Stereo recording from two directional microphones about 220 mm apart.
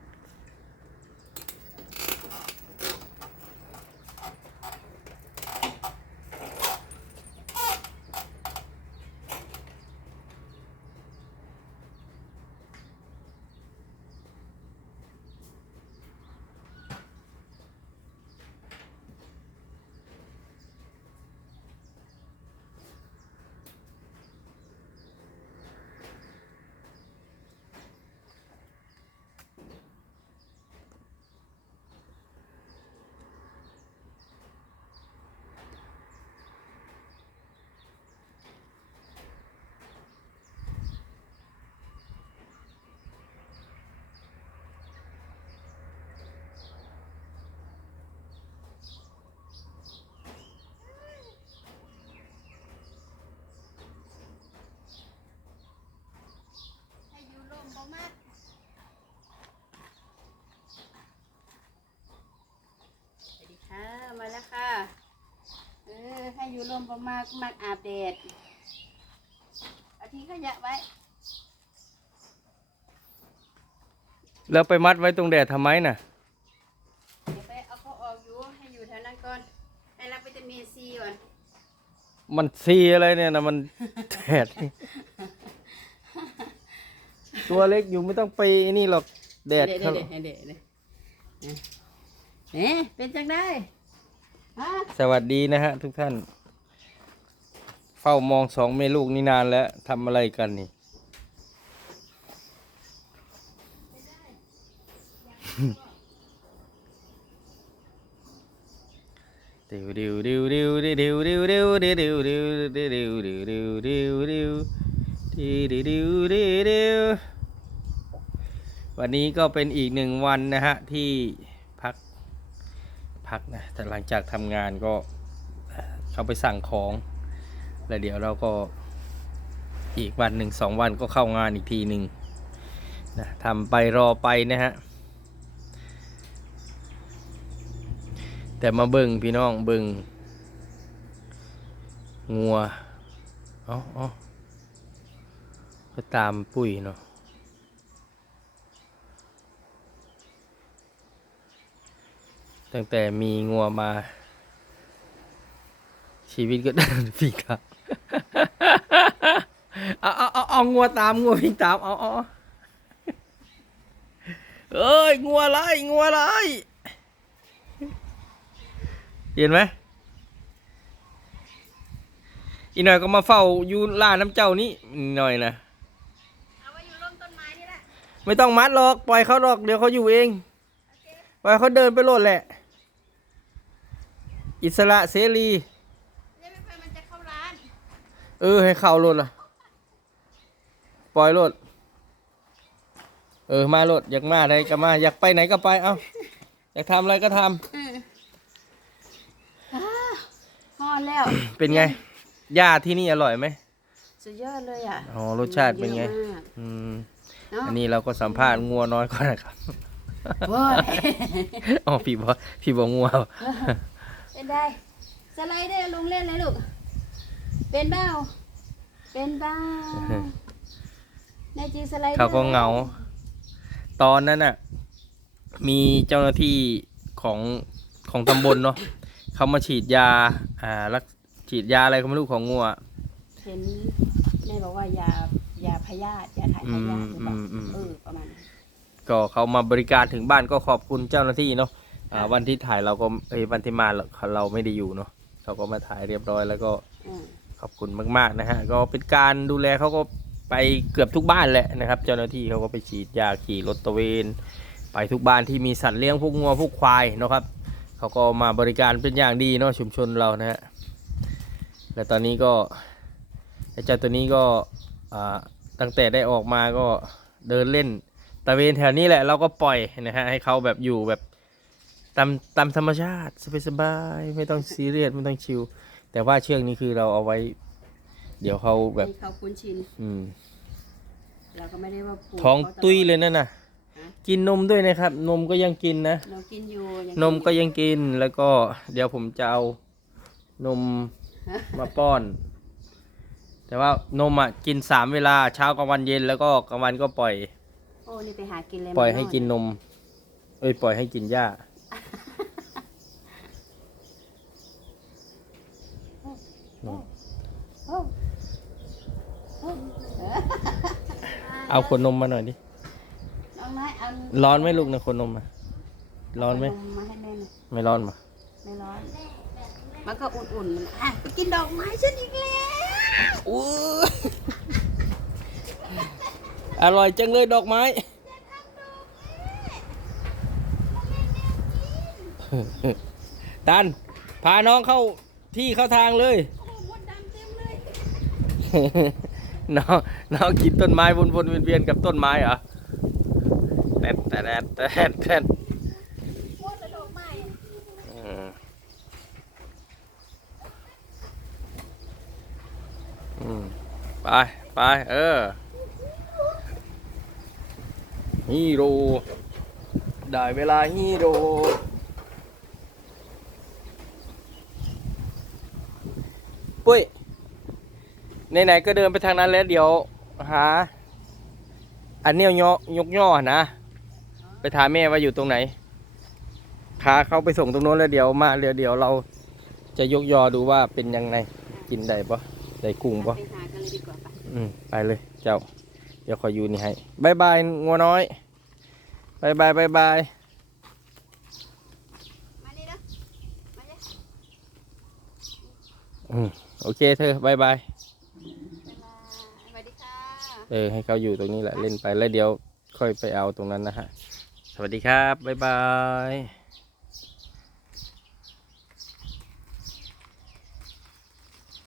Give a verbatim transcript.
มาแล้วค่ะเออให้อยู่ลมประมาณมักอาบแดดเอาทิ้งขยะไว้แล้วไปมัดไว้ตรงแดดทำไมน่ะเดี๋ยวไปเอาเขาออกอยู่ให้อยู่แถวนั้นก่อนให้รับวิตามินซีก่อนมันซีอะไรเนี่ยนะมันแดด ตัวเล็กอยู่ไม่ต้องไปนี่หรอกแดดเขาเนี่ยเป็นจังได้สวัสดีนะฮะทุกท่านเฝ้ามองสองแม่ลูกนี่นานแล้วทำอะไรกันนี่ ดิวดิวดิวดิวดิวดิวดิวดิวดิวดิวดิวดิวดิวดิวดิวดิวดิวดิวดิววันนี้ก็เป็นอีกหนึ่งวันนะฮะที่พักพักนะแต่หลังจากทำงานก็เขาไปสั่งของแล้วเดี๋ยวเราก็อีกวันหนึ่งสองวันก็เข้างานอีกทีหนึ่งนะทำไปรอไปนะฮะแต่มาเบิ่งพี่น้องเบิ่งงัวอ๋ออ๋อก็ตามปุ้ยเนาะตั้งแต่มีงัวมาชีวิตก็เดินฟีครับเอาเอาเอาเอางัวตามงัววิ่งตามเอาเอาเอ้ยงัวไรงัวไรเห็นไหมอีกหน่อยก็มาเฝ้าอยู่ล่าน้ำเจ้านี้หน่อยนะเอาไว้อยู่ร่มต้นไม้นี่แหละไม่ต้องมัดหรอกปล่อยเขาหรอกเดี๋ยวเขาอยู่เองปล่อยเขาเดินไปโลดแหละอิสระเสรีมันจะเข้าร้านเออให้เข้าโลดล่ะปล่อยโลดเออมาโลดอยากมาไหนก็มาอยากไปไหนก็ไปเอ้าอยากทำอะไรก็ทำฮอนแล้วเป็นไงหญ้าที่นี่อร่อยไหมสุดยอดเลยอ่ะอ๋อรสชาติเป็นไงอืมอันนี้เราก็สัมภาษณ์งัวน้อยก่อนนะครับอ๋อพี่บอกพี่บอกงัวเป็นได้สไลด์ได้ลงเล่นเลยลูกเป็นเบ้าเป็นเบ้าในจีสไลด์เขาก็เหงาตอนนั้นน่ะ มีเจ้าหน้าที่ของของตำบลเนาะเขามาฉีดยาอ่ารักฉีดยาอะไรก็ไม่รู้ของงัวเห็นแม่บอกว่ายายาพยาธิยาถ่ายพยาธิหรือเปล่าเออประมาณก็เขามาบริการถึงบ้านก็ขอบคุณเจ้าหน้าที่เนาะอ่าวันที่ถ่ายเราก็เอ้ยวันที่มาเราไม่ได้อยู่เนาะเขาก็มาถ่ายเรียบร้อยแล้วก็ขอบคุณมากๆนะฮะก็เป็นการดูแลเขาก็ไปเกือบทุกบ้านแหละนะครับเจ้าหน้าที่เขาก็ไปฉีดยาขี่รถตระเวนไปทุกบ้านที่มีสัตว์เลี้ยงพวกงัวพวกควายนะครับเขาก็มาบริการเป็นอย่างดีเนาะชุมชนเรานะฮะและตอนนี้ก็เจ้าตัวนี้ก็ตั้งแต่ได้ออกมาก็เดินเล่นตระเวนแถวนี้แหละเราก็ปล่อยนะฮะให้เขาแบบอยู่แบบตามตามธรรมชาติสบายๆไม่ต้องซีเรียสไม่ต้องชิลแต่ว่าเชือกนี้คือเราเอาไว้เดี๋ยวเขาแบบเขาคุ้นชินอืมเราก็ไม่ได้ว่าท้องตุ้ยเลยนั่นน่ะกินนมด้วยนะครับนมก็ยังกินนะนมกินอยู่นมก็ยังกินแล้วก็เดี๋ยวผมจะเอานมมาป้อนแต่ว่านมอ่ะกินสามเวลาเช้ากลางวันเย็นแล้วก็กลางวันก็ปล่อยโอ้นี่ไปหากินเลยปล่อยให้กินนมเอ้ยปล่อยให้กินหญ้าเอาขวดนมมาหน่อยดิร้อนไหมลูกนะขวดนมมาร้อนไหมไม่ร้อนมาไม่ร้อนมันก็อุ่นๆมันอ่ะไปกินดอกไม้ฉันอีกแล้วอู้อร่อยจังเลยดอกไม้ตันพาน้องเข้าที่เข้าทางเลยน้องน้องกินต้นไม้วนๆเวียนๆกับต้นไม้เหรอแตะแตะแตะแตะไปไปเออฮีโร่ได้เวลาฮีโร่ปุ้ยไหนๆก็เดินไปทางนั้นแล้วเดี๋ยวหาอันนี้ยกยกย่อนะไปถามแม่ว่าอยู่ตรงไหนพาเขาไปส่งตรงโน้นแล้วเดี๋ยวมาเดี๋ยวเดี๋ยวเราจะยกยอดูว่าเป็นยังไงกินได้ปะได้กุ้งปะไปหากันเลยดีกว่าปะอืมไปเลยเจ้าเดี๋ยวคอยอยู่นี่ให้บายบายงัวน้อยบายบายบายบายมานี่นะมาเนี่ยอืมโอเคเธอบายบายสวัสดีค่ะเออให้เขาอยู่ตรงนี้แหละเล่นไปแล้วเดี๋ยวค่อยไปเอาตรงนั้นนะฮะสวัสดีครับบายบาย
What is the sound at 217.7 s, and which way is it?
Speech, 20° left (ahead or behind).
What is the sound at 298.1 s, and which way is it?
A woman's voice, 5° left (ahead or behind).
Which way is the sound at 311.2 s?
30° left (ahead or behind).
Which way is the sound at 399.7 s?
15° left (ahead or behind).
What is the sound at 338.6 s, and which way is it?
Speech, 25° right (ahead or behind).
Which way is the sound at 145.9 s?
Centre (ahead or behind).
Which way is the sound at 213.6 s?
Centre (ahead or behind).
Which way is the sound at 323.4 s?
30° right (ahead or behind).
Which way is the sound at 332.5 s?
25° right (ahead or behind).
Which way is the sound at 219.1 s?
20° left (ahead or behind).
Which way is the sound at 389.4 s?
15° right (ahead or behind).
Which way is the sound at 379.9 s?
25° right (ahead or behind).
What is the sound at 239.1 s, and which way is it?
A man's voice, centre (ahead or behind).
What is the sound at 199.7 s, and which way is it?
Babbling, 45° left (ahead or behind).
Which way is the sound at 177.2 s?
5° left (ahead or behind).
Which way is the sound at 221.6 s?
20° left (ahead or behind).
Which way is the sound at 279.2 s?
50° left (ahead or behind).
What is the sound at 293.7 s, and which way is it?
Speech, 5° left (ahead or behind).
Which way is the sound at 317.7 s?
20° left (ahead or behind).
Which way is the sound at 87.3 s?
30° right (ahead or behind).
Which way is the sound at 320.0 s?
Centre (ahead or behind).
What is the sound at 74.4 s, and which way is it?
Speech, 5° right (ahead or behind).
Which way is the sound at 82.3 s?
Centre (ahead or behind).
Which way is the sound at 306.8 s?
25° left (ahead or behind).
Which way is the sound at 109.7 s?
Centre (ahead or behind).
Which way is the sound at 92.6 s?
50° left (ahead or behind).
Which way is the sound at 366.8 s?
15° right (ahead or behind).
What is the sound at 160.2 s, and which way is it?
Speech, 5° left (ahead or behind).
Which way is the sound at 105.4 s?
Centre (ahead or behind).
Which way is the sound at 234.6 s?
25° left (ahead or behind).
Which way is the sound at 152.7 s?
Centre (ahead or behind).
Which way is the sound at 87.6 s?
10° right (ahead or behind).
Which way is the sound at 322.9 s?
45° left (ahead or behind).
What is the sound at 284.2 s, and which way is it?
Speech, 5° left (ahead or behind).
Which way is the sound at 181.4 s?
10° right (ahead or behind).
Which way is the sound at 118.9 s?
5° right (ahead or behind).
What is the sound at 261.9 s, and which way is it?
Speech, 15° right (ahead or behind).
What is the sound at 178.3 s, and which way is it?
Speech, 10° right (ahead or behind).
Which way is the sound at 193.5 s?
20° right (ahead or behind).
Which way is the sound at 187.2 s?
Centre (ahead or behind).